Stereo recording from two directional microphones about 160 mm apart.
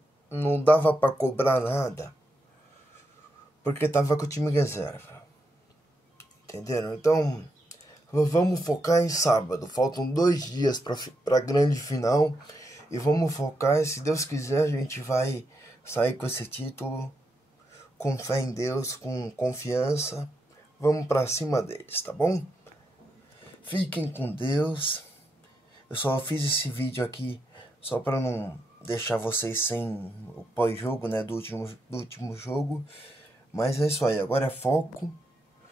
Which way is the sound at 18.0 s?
20° left (ahead or behind).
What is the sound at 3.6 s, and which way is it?
Speech, 20° left (ahead or behind).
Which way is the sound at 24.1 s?
15° left (ahead or behind).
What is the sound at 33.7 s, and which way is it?
Speech, 40° left (ahead or behind).